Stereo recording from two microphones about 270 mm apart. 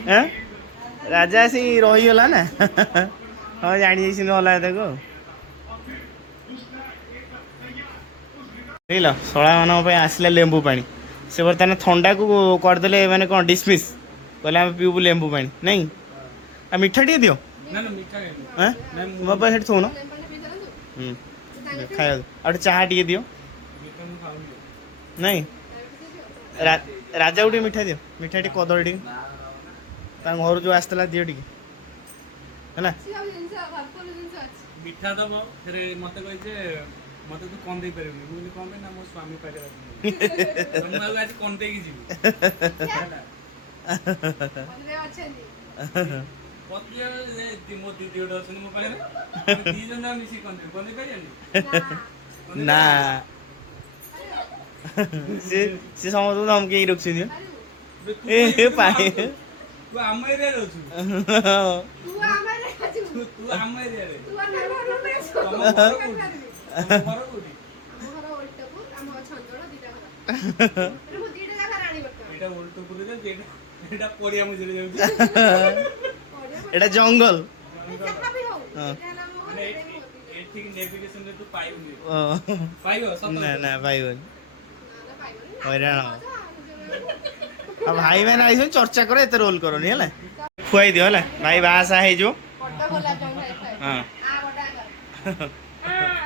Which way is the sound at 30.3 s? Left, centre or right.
Centre.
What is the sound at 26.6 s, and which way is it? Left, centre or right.
A man's voice, centre.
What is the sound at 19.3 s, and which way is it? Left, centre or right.
Speech, centre.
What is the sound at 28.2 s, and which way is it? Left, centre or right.
Speech, centre.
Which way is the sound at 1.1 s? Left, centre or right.
Centre.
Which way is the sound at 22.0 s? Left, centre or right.
Centre.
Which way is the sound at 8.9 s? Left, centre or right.
Centre.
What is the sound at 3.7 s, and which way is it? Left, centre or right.
A man's voice, centre.